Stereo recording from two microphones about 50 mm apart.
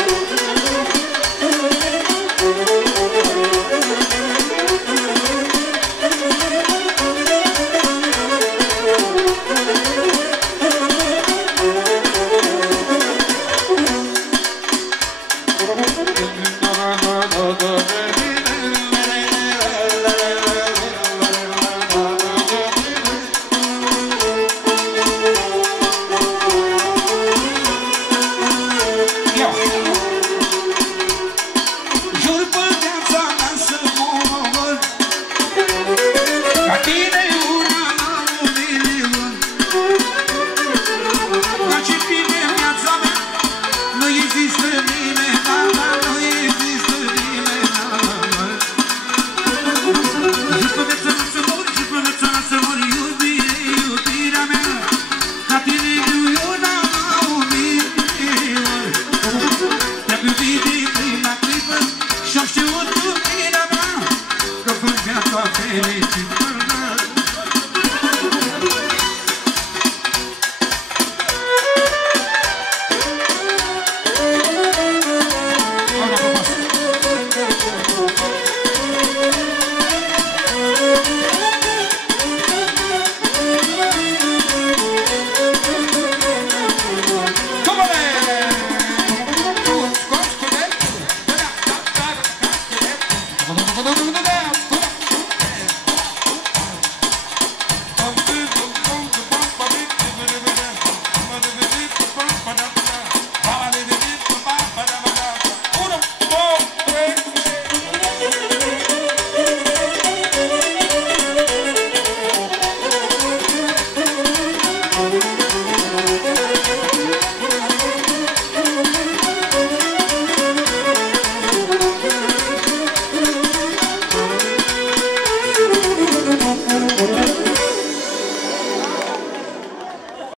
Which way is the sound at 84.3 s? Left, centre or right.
Centre.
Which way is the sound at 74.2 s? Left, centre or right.
Centre.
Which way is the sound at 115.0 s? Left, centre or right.
Centre.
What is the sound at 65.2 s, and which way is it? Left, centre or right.
Music, centre.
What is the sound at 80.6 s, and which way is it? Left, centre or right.
Music, centre.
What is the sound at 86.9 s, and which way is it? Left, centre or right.
Music, centre.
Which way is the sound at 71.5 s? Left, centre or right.
Centre.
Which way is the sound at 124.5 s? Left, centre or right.
Centre.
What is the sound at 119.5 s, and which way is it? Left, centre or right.
Music, centre.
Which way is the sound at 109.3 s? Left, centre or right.
Centre.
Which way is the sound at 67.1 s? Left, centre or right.
Centre.